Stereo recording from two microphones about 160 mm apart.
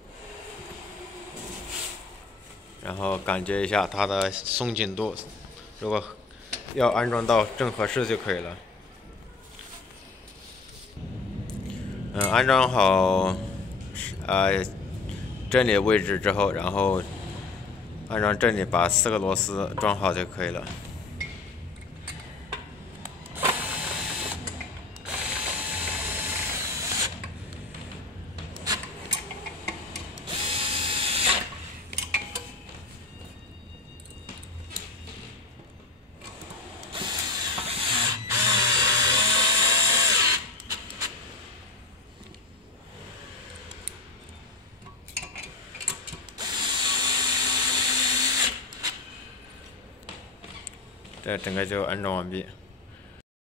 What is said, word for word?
然后感觉一下它的松紧度，如果要安装到正合适就可以了。嗯，安装好呃真理位置之后，然后安装真理，把四个螺丝装好就可以了。这整个就安装完毕。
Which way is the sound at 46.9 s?
25° right (ahead or behind).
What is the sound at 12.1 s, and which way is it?
Speech, 5° left (ahead or behind).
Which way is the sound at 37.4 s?
35° right (ahead or behind).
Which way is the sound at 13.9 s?
10° left (ahead or behind).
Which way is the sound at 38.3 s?
20° right (ahead or behind).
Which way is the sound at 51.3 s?
15° left (ahead or behind).